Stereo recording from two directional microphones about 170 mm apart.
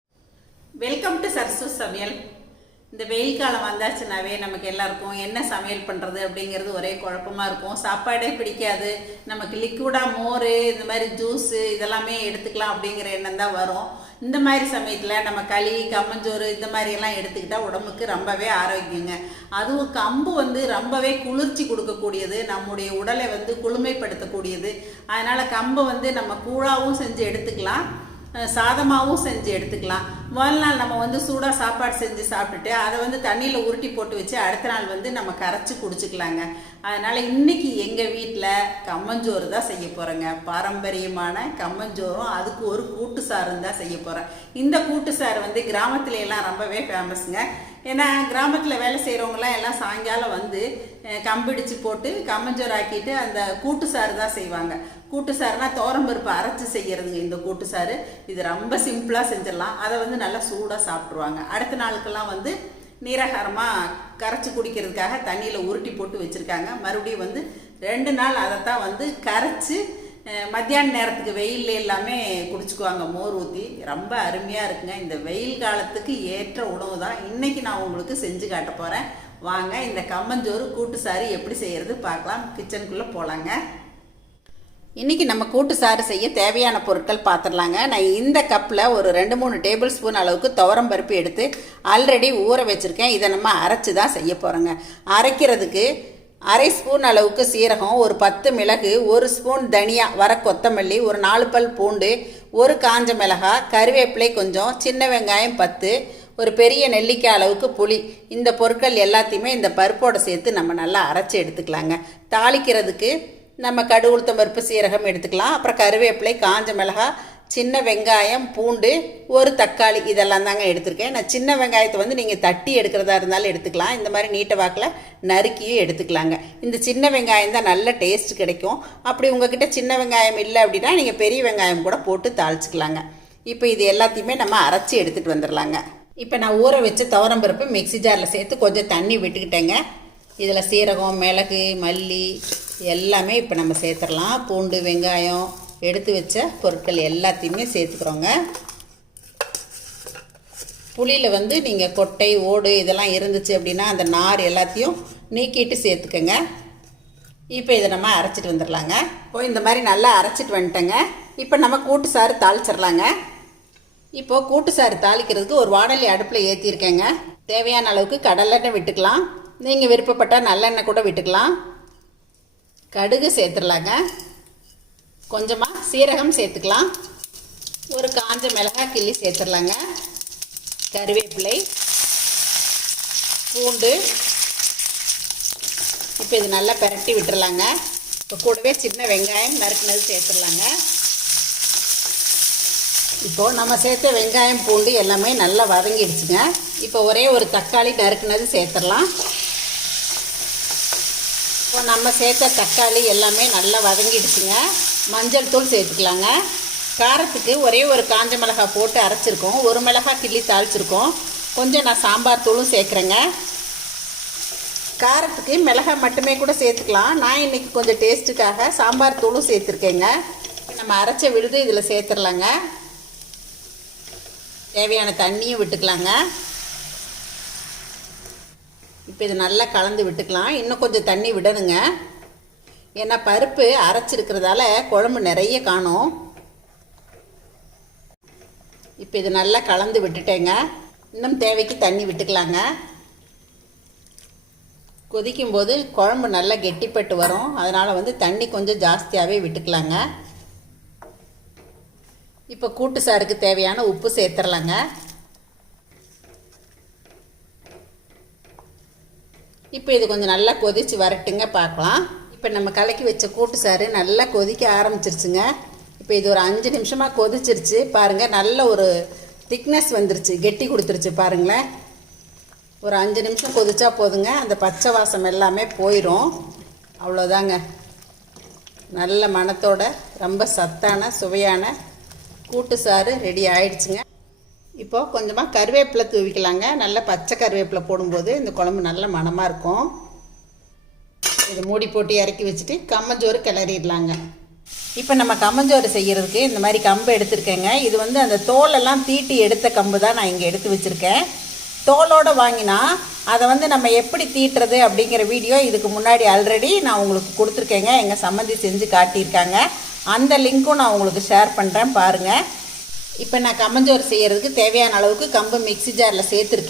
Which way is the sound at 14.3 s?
5° left (ahead or behind).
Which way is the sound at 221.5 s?
35° right (ahead or behind).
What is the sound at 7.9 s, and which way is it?
A woman's voice, 5° left (ahead or behind).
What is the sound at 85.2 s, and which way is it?
A woman's voice, 5° right (ahead or behind).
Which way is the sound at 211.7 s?
35° right (ahead or behind).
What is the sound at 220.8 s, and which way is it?
Speech, 45° right (ahead or behind).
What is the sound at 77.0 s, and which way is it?
A woman's voice, 5° left (ahead or behind).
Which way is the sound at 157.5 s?
30° right (ahead or behind).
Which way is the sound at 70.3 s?
5° left (ahead or behind).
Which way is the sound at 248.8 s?
35° right (ahead or behind).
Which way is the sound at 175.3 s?
35° right (ahead or behind).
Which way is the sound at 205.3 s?
35° right (ahead or behind).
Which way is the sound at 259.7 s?
30° right (ahead or behind).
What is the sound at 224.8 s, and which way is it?
Sizzle, 45° right (ahead or behind).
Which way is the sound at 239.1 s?
40° right (ahead or behind).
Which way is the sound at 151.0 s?
35° right (ahead or behind).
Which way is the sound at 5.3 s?
5° left (ahead or behind).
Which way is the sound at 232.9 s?
45° right (ahead or behind).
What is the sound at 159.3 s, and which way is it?
A woman's voice, 15° right (ahead or behind).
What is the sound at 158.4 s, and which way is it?
A woman's voice, 30° right (ahead or behind).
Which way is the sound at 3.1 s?
10° left (ahead or behind).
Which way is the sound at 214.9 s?
40° right (ahead or behind).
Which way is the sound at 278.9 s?
40° right (ahead or behind).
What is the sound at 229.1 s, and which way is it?
A woman's voice, 45° right (ahead or behind).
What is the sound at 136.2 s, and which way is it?
A woman's voice, 30° right (ahead or behind).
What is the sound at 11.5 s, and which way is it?
A woman's voice, 5° left (ahead or behind).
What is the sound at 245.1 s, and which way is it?
A woman's voice, 35° right (ahead or behind).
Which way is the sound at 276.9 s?
50° right (ahead or behind).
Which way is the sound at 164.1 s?
45° right (ahead or behind).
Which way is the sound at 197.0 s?
40° right (ahead or behind).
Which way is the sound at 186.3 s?
45° right (ahead or behind).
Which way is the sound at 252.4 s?
25° right (ahead or behind).